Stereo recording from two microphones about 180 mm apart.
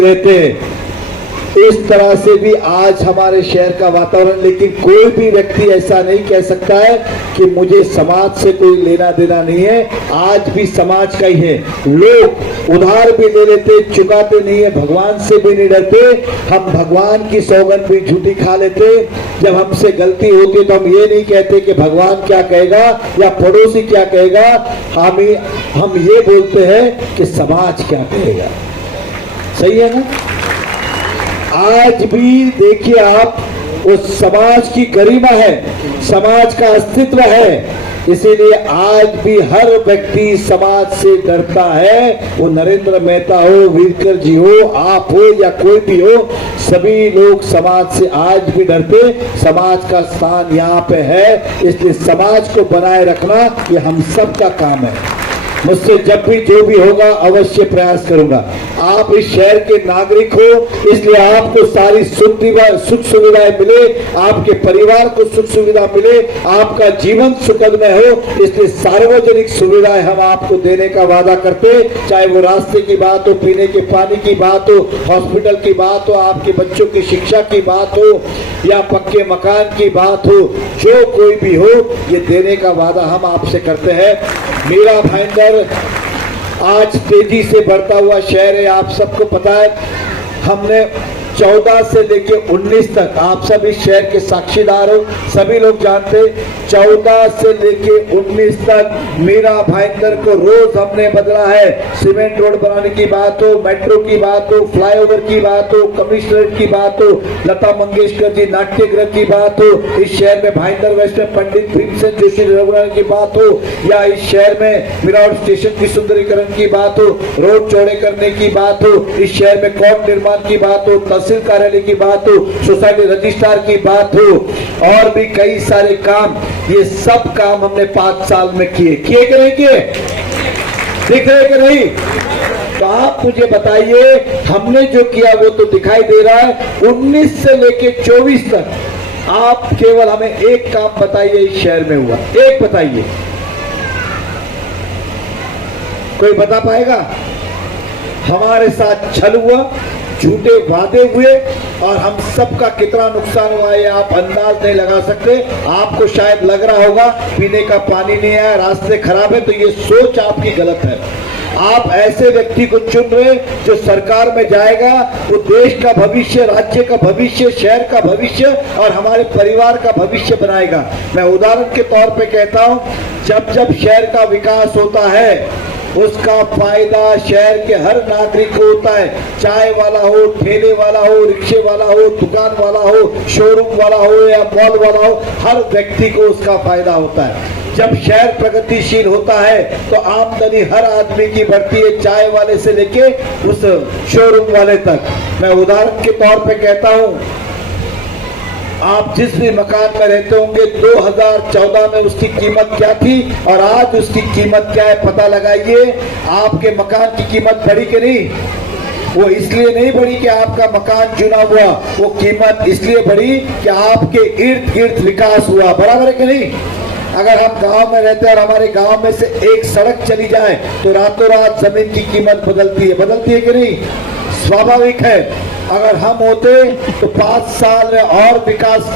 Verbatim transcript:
रहते हैं। इस तरह से भी आज हमारे शहर का वातावरण, लेकिन कोई भी व्यक्ति ऐसा नहीं कह सकता है कि मुझे समाज से कोई लेना देना नहीं है। आज भी समाज का ही है। लोग उधार भी ले लेते, चुकाते नहीं है, भगवान से भी नहीं डरते। हम भगवान की सौगंध भी झूठी खा लेते। जब हमसे गलती होती है तो हम ये नहीं कहते कि भगवान क्या कहेगा या पड़ोसी क्या कहेगा, हम हम ये बोलते हैं कि समाज क्या कहेगा। सही है ना? आज भी देखिए आप, उस समाज की गरिमा है, समाज का अस्तित्व है, इसीलिए आज भी हर व्यक्ति समाज से डरता है। वो नरेंद्र मेहता हो, वीरकर जी हो, आप हो या कोई भी हो, सभी लोग समाज से आज भी डरते। समाज का स्थान यहाँ पे है, इसलिए समाज को बनाए रखना ये हम सब का काम है। मुझसे जब भी जो भी होगा अवश्य प्रयास करूंगा। आप इस शहर के नागरिक हो, इसलिए आपको सारी सुख सुख सुविधाएं मिले, आपके परिवार को सुख सुविधा मिले, आपका जीवन सुखमय हो, इसलिए सार्वजनिक सुविधाएं हम आपको देने का वादा करते। चाहे वो रास्ते की बात हो, पीने के पानी की बात हो, हॉस्पिटल की बात हो, आपके बच्चों की शिक्षा की बात हो या पक्के मकान की बात हो, जो कोई भी हो, ये देने का वादा हम आपसे करते हैं। मेरा भाईंदर आज तेजी से बढ़ता हुआ शहर है, आप सबको पता है। हमने चौदह से लेके उन्नीस तक, आप सब इस शहर के साक्षीदार हो, सभी लोग जानते, चौदह से लेके उन्नीस तक मीरा भाईंदर को रोज हमने बदला है। सीमेंट रोड बनाने की बात हो, मेट्रो की बात हो, फ्लाईओवर की बात हो, कमिश्नरेट की बात हो, लता मंगेशकर जी नाट्यगृह की बात हो, इस शहर में भाईंदर वेस्ट में पंडित भीमसेन जोशी रघुनाथ की बात हो, या इस शहर में मिरावट स्टेशन की सुंदरीकरण की बात हो, रोड चौड़े करने की बात हो, इस शहर में कोर्ट निर्माण की बात हो, तहसील कार्यालय की बात हो, सोसाइटी रजिस्ट्रार की बात हो, और भी कई सारे काम, ये सब काम हमने पांच साल में किए किए कि नहीं किए? दिख रहे कि नहीं? तो आप मुझे बताइए, हमने जो किया वो तो दिखाई दे रहा है। उन्नीस से लेके चौबीस तक आप केवल हमें एक काम बताइए इस शहर में हुआ, एक बताइए। कोई बता पाएगा? हमारे साथ छल हुआ, झूठे वादे हुए, और हम सबका कितना नुकसान हुआ है आप अंदाज नहीं लगा सकते। आपको शायद लग रहा होगा पीने का पानी नहीं आया, रास्ते खराब है, तो ये सोच आपकी गलत है। आप ऐसे व्यक्ति को चुन रहे जो सरकार में जाएगा, वो देश का भविष्य, राज्य का भविष्य, शहर का भविष्य और हमारे परिवार का भविष्य बनाएगा। मैं उदाहरण के तौर पे कहता हूं, जब जब शहर का विकास होता है उसका फायदा शहर के हर नागरिक को होता है। चाय वाला हो, ठेले वाला हो, रिक्शे वाला हो, दुकान वाला हो, शोरूम वाला हो या मॉल वाला हो, हर व्यक्ति को उसका फायदा होता है। जब शहर प्रगतिशील होता है तो आमदनी हर आदमी की बढ़ती है, चाय वाले से लेके उस शोरूम वाले तक। मैं उदाहरण के तौर पे कहता हूँ, आप जिस भी मकान में रहते होंगे, दो हज़ार चौदह में उसकी कीमत क्या थी और आज उसकी कीमत क्या है, पता लगाइए। आपके मकान की कीमत बढ़ी कि नहीं? वो इसलिए नहीं बढ़ी कि आपका मकान चुना हुआ, वो कीमत इसलिए बढ़ी कि आपके इर्द गिर्द विकास हुआ। बराबर है कि नहीं? अगर हम गांव में रहते हैं और हमारे गांव में से एक सड़क चली जाए तो रातों रात जमीन की कीमत बदलती है, बदलती है कि नहीं? स्वाभाविक है। अगर हम होते तो पांच साल में और विकास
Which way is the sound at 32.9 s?
55° right (ahead or behind).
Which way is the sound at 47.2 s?
55° right (ahead or behind).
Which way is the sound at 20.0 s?
60° right (ahead or behind).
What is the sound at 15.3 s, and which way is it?
A man's voice, 45° right (ahead or behind).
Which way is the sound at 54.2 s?
50° right (ahead or behind).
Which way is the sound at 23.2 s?
50° right (ahead or behind).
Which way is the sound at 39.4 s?
50° right (ahead or behind).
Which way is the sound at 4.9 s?
45° right (ahead or behind).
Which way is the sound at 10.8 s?
65° right (ahead or behind).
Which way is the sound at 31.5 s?
60° right (ahead or behind).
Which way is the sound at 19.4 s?
45° right (ahead or behind).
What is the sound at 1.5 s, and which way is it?
A man's voice, 50° right (ahead or behind).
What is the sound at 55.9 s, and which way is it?
A man's voice, 45° right (ahead or behind).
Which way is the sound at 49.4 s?
60° right (ahead or behind).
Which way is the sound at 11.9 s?
50° right (ahead or behind).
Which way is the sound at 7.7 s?
60° right (ahead or behind).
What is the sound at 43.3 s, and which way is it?
A man's voice, 60° right (ahead or behind).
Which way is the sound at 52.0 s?
60° right (ahead or behind).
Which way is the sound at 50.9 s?
45° right (ahead or behind).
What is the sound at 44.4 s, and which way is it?
A man's voice, 45° right (ahead or behind).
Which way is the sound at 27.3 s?
60° right (ahead or behind).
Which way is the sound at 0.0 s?
45° right (ahead or behind).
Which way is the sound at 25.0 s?
65° right (ahead or behind).